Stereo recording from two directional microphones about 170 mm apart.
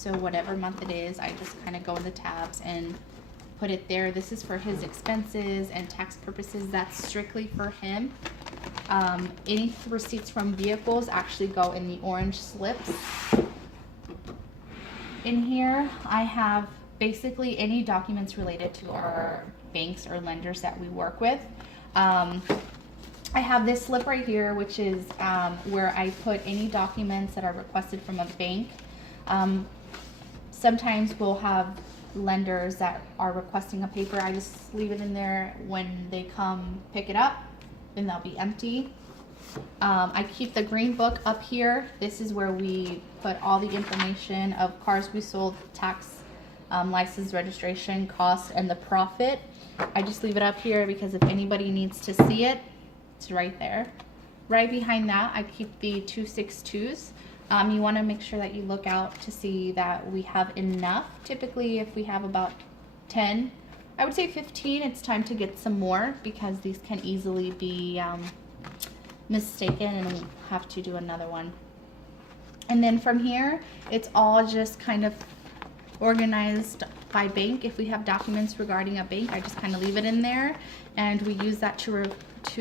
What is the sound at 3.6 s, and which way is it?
Speech, 35° left (ahead or behind).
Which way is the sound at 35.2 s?
25° left (ahead or behind).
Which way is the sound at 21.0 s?
45° left (ahead or behind).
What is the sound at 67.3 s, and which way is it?
Speech, 25° left (ahead or behind).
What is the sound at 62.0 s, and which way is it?
A woman's voice, 40° left (ahead or behind).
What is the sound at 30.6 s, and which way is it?
A woman's voice, 35° left (ahead or behind).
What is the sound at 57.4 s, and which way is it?
Speech, 45° left (ahead or behind).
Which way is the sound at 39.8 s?
35° left (ahead or behind).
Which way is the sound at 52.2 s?
45° left (ahead or behind).